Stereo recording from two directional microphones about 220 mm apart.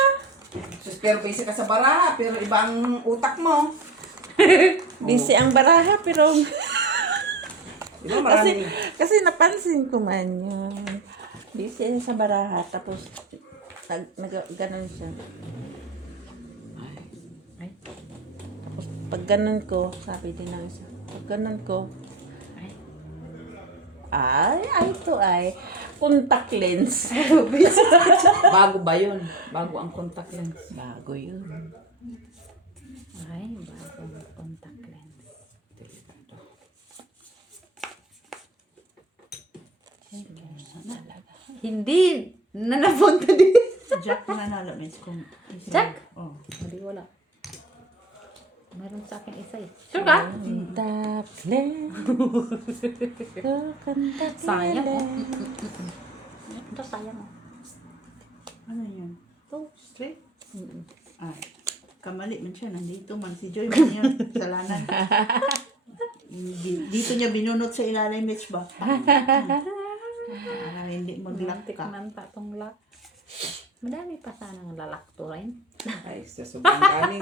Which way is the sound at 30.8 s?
40° right (ahead or behind).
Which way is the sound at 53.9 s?
45° right (ahead or behind).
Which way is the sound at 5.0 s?
50° right (ahead or behind).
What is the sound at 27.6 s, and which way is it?
A child's voice, 40° right (ahead or behind).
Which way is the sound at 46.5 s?
Centre (ahead or behind).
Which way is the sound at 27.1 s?
5° left (ahead or behind).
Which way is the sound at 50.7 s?
45° right (ahead or behind).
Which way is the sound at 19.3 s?
45° right (ahead or behind).